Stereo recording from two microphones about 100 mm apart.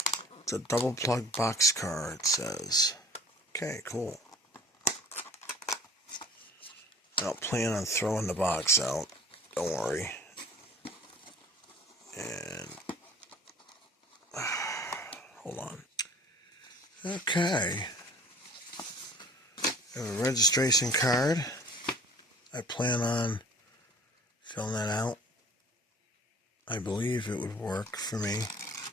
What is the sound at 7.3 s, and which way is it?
Speech, 25° left (ahead or behind).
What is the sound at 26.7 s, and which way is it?
Speech, 50° left (ahead or behind).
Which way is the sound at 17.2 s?
50° left (ahead or behind).